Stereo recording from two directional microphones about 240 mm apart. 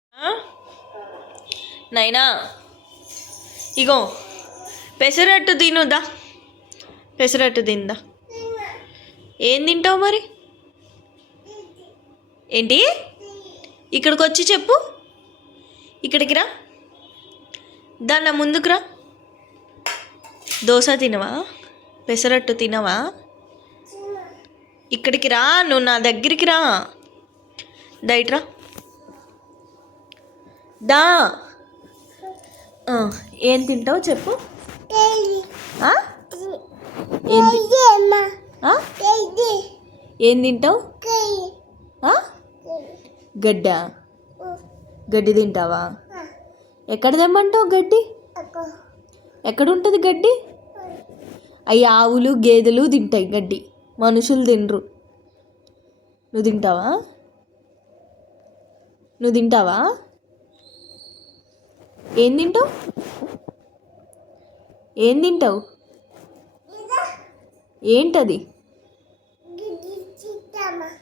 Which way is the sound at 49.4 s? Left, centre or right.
Centre.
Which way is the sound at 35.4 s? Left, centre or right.
Centre.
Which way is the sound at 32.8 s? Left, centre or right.
Centre.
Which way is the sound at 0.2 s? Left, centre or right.
Centre.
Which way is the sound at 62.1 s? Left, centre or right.
Centre.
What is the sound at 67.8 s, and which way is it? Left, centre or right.
A woman's voice, centre.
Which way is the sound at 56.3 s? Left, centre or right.
Centre.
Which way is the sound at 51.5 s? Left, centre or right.
Centre.